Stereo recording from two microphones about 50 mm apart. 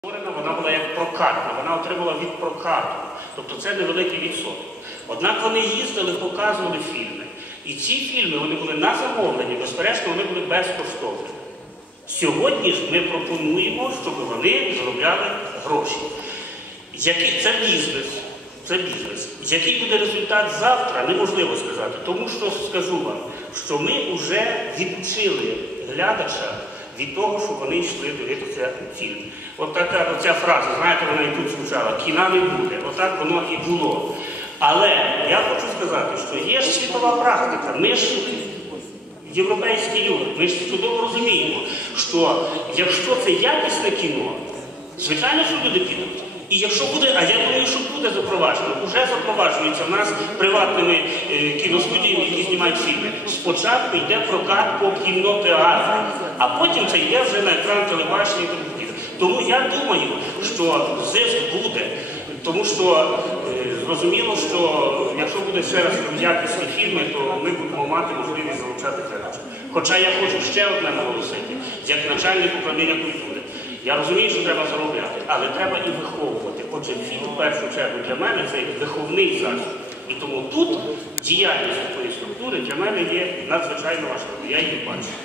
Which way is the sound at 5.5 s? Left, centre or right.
Right.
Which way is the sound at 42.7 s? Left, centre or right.
Right.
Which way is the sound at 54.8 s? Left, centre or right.
Right.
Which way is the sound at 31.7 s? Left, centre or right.
Right.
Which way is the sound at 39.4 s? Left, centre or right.
Right.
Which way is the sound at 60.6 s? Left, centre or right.
Right.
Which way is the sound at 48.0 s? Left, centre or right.
Right.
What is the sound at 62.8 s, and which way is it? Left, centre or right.
A man's voice, right.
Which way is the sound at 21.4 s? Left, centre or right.
Right.